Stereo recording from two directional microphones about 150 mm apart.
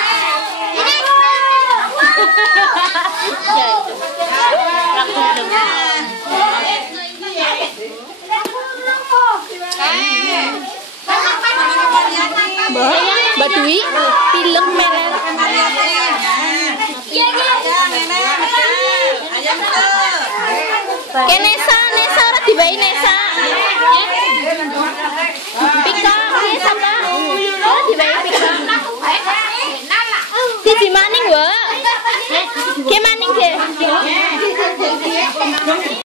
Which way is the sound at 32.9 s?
40° left (ahead or behind).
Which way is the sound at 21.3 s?
25° left (ahead or behind).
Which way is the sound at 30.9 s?
45° left (ahead or behind).